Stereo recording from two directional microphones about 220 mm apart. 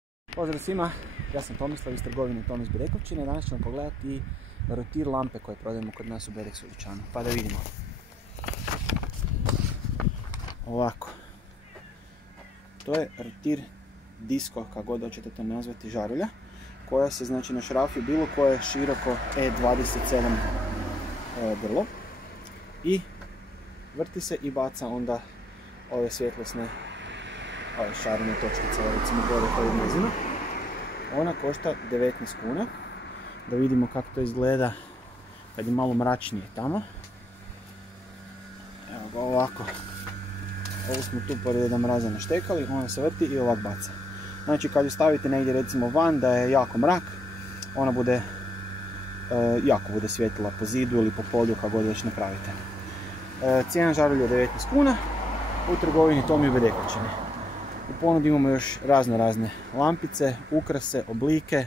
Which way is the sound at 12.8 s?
10° left (ahead or behind).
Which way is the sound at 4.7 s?
10° right (ahead or behind).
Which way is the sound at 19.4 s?
20° left (ahead or behind).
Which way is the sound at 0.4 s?
10° right (ahead or behind).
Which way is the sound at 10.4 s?
20° left (ahead or behind).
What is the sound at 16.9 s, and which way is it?
Speech, centre (ahead or behind).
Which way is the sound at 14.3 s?
5° left (ahead or behind).